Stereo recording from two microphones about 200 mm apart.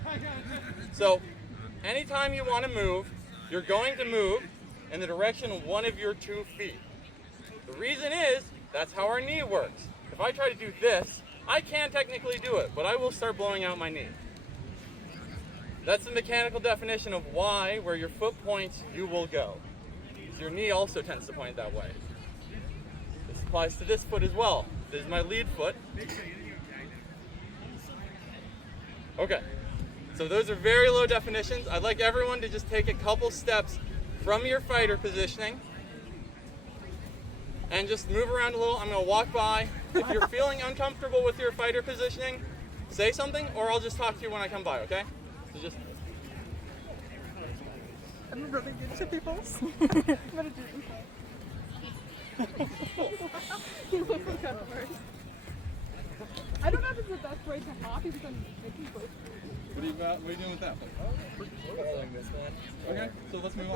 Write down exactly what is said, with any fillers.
So anytime you want to move, you're going to move in the direction of one of your two feet. The reason is, that's how our knee works. If I try to do this, I can technically do it, but I will start blowing out my knee. That's the mechanical definition of why, where your foot points, you will go. So your knee also tends to point that way. This applies to this foot as well. This is my lead foot. Okay, so those are very low definitions. I'd like everyone to just take a couple steps from your fighter positioning and just move around a little. I'm going to walk by. If you're feeling uncomfortable with your fighter positioning, say something, or I'll just talk to you when I come by, okay? So just. I'm really good to people. I'm going to do it. You look like that first. I don't know if it's the best way to hop because I'm making both. What are you, uh, what are you doing with that? Oh, this, man. Okay, so let's move on.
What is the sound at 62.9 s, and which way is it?
Speech, 55° right (ahead or behind).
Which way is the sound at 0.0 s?
40° left (ahead or behind).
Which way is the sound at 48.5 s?
15° right (ahead or behind).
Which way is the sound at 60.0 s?
55° right (ahead or behind).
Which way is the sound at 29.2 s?
5° right (ahead or behind).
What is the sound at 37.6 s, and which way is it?
Speech, centre (ahead or behind).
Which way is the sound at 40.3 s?
Centre (ahead or behind).